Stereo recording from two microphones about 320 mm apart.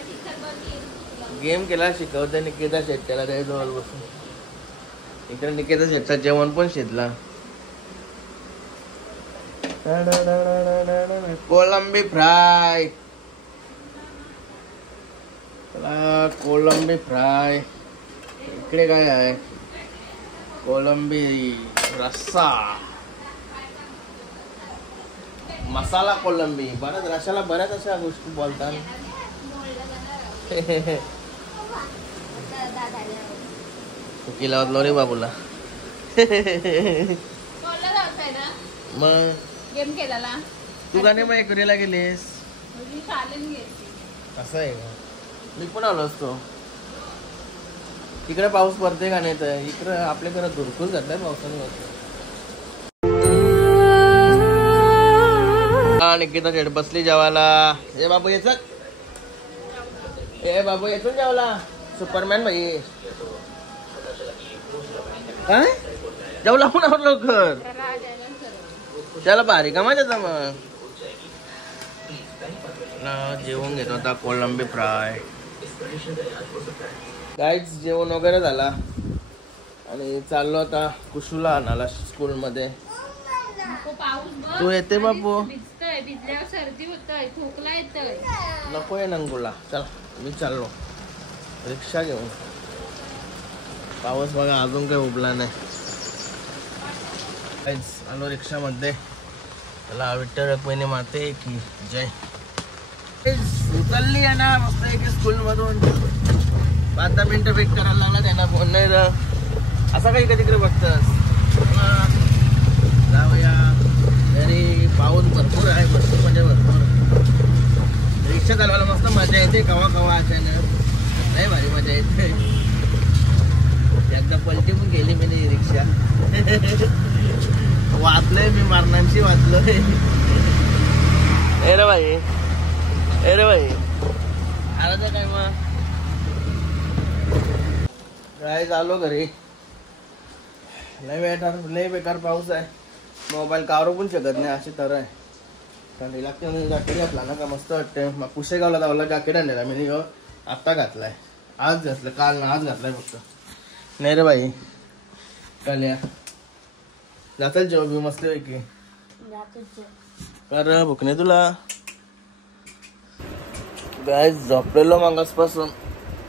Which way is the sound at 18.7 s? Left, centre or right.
Centre.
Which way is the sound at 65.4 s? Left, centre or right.
Left.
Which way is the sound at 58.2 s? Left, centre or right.
Centre.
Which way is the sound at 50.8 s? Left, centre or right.
Centre.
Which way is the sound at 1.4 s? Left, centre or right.
Centre.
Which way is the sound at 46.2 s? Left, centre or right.
Centre.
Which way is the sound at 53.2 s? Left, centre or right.
Centre.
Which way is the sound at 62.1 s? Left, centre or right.
Centre.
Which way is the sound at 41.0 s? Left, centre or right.
Left.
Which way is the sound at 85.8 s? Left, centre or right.
Right.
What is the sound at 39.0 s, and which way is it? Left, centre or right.
A man's voice, left.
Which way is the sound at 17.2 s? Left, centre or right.
Centre.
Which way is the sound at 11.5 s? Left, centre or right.
Centre.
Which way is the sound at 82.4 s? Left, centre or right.
Centre.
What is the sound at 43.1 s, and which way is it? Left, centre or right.
A man's voice, centre.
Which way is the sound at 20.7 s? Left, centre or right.
Centre.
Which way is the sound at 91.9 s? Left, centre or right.
Centre.